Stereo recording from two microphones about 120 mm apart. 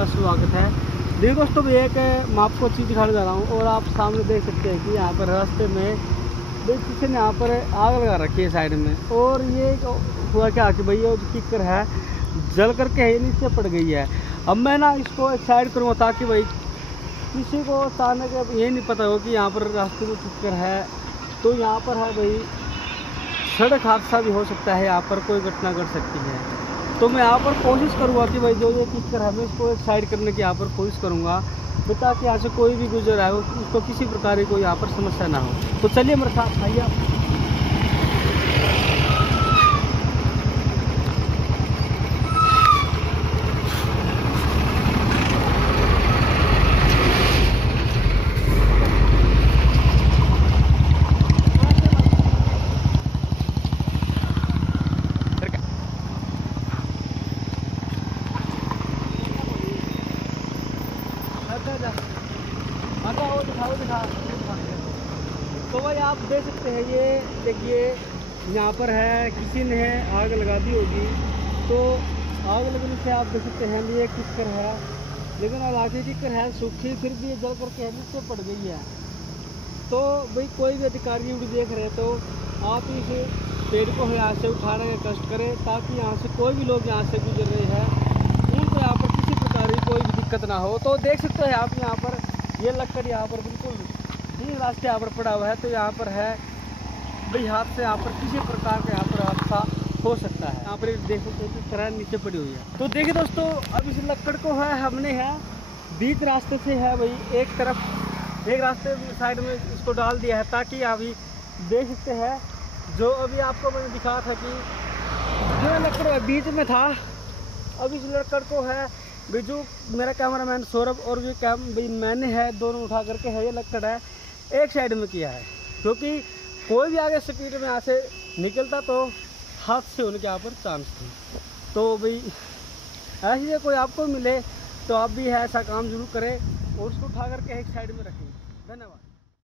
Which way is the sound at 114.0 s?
40° left (ahead or behind).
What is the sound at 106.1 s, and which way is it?
Speech, 90° right.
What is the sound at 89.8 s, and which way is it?
Vehicle, 5° left (ahead or behind).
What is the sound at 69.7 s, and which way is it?
Vehicle, 90° right.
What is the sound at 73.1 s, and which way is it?
Speech, 70° right (ahead or behind).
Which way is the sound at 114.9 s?
35° right (ahead or behind).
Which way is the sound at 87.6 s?
50° right (ahead or behind).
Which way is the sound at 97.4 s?
10° left (ahead or behind).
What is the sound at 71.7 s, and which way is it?
Speech, 55° right (ahead or behind).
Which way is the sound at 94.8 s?
15° left (ahead or behind).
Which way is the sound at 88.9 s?
35° right (ahead or behind).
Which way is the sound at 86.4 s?
90° right.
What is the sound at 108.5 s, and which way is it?
Speech, 20° left (ahead or behind).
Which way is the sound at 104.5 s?
20° left (ahead or behind).